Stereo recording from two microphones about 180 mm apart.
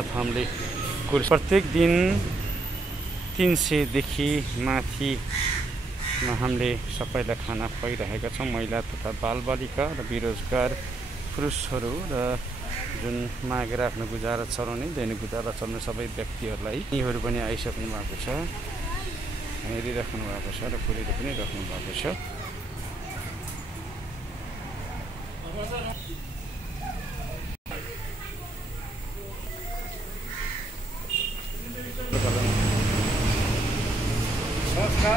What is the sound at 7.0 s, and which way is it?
Speech, 10° right (ahead or behind).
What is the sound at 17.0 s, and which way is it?
Speech, 5° right (ahead or behind).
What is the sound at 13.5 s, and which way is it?
Speech, 15° right (ahead or behind).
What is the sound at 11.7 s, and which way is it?
Speech, 15° right (ahead or behind).